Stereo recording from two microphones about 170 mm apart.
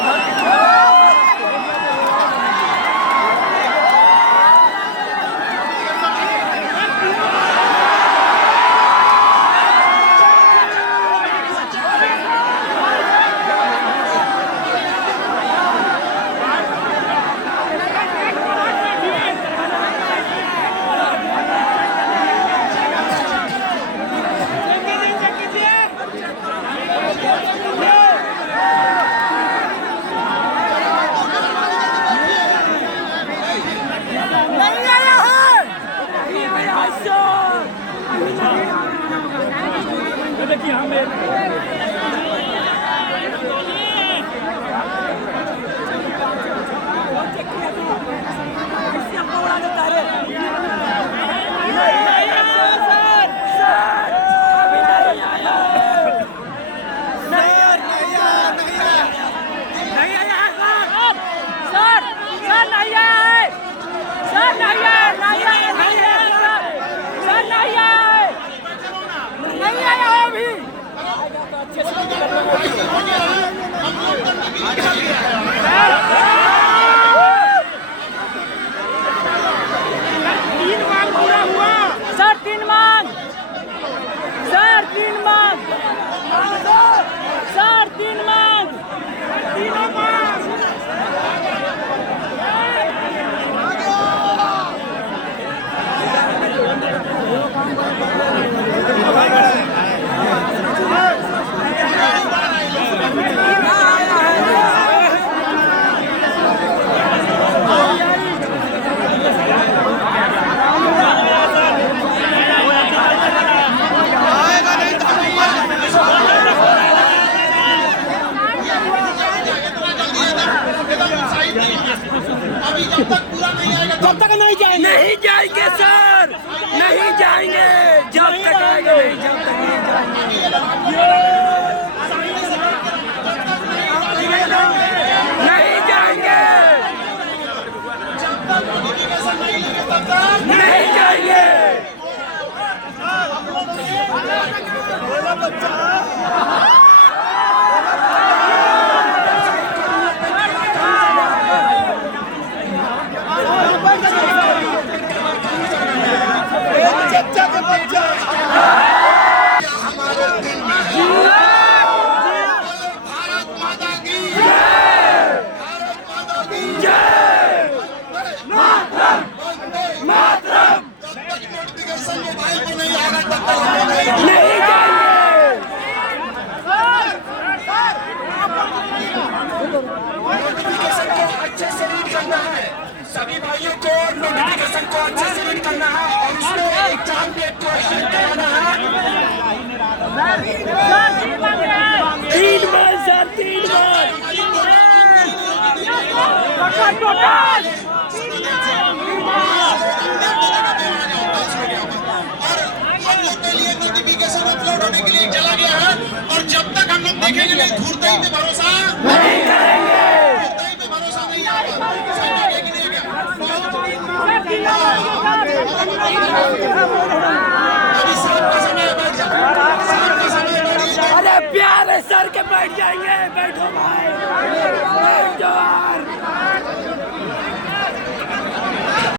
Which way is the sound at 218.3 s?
15° right (ahead or behind).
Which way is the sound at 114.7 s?
Centre (ahead or behind).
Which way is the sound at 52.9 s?
40° left (ahead or behind).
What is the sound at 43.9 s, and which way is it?
Chatter, 30° left (ahead or behind).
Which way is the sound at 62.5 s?
15° left (ahead or behind).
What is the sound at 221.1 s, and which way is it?
Speech, 30° left (ahead or behind).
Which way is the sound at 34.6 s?
15° left (ahead or behind).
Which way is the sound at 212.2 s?
15° right (ahead or behind).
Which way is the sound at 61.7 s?
20° left (ahead or behind).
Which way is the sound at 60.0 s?
85° left.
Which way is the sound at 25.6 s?
45° left (ahead or behind).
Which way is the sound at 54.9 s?
25° left (ahead or behind).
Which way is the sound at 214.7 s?
15° right (ahead or behind).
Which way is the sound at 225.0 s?
35° left (ahead or behind).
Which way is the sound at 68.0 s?
25° left (ahead or behind).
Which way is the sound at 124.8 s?
75° left (ahead or behind).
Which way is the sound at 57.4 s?
45° left (ahead or behind).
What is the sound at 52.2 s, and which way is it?
Run, 40° left (ahead or behind).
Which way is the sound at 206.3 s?
15° right (ahead or behind).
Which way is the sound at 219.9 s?
15° right (ahead or behind).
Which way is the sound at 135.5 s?
90° left.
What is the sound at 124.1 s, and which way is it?
Music, 45° left (ahead or behind).